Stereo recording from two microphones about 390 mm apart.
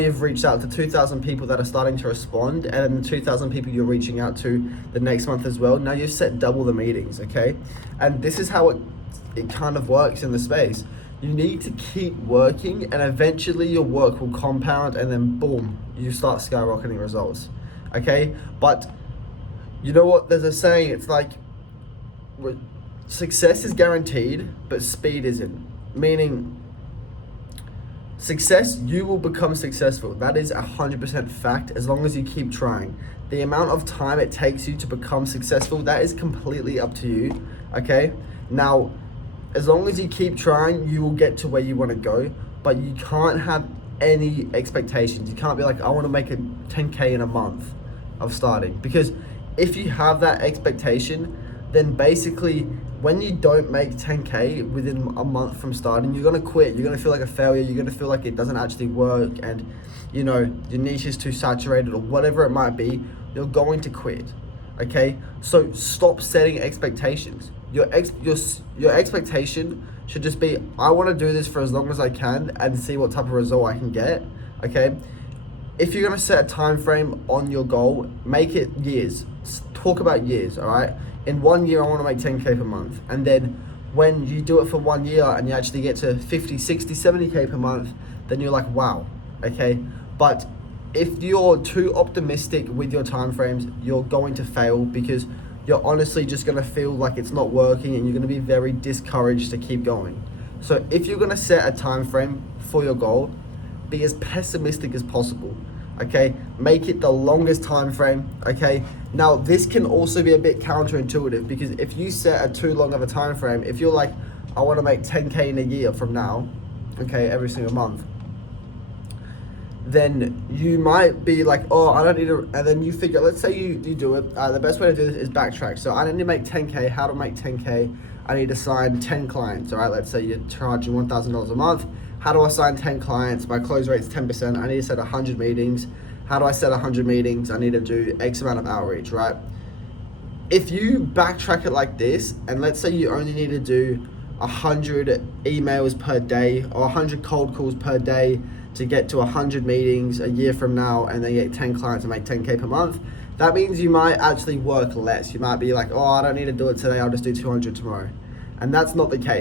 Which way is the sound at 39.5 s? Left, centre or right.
Centre.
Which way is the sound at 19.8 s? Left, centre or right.
Centre.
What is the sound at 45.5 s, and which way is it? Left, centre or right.
Speech, centre.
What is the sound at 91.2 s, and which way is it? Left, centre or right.
Speech, centre.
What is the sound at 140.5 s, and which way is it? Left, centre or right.
Speech, centre.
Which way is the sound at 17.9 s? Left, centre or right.
Centre.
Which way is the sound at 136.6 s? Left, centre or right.
Centre.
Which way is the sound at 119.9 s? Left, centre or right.
Centre.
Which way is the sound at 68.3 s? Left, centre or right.
Centre.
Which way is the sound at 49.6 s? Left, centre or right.
Centre.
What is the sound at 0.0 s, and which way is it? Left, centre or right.
Speech, centre.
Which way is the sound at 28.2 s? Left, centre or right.
Centre.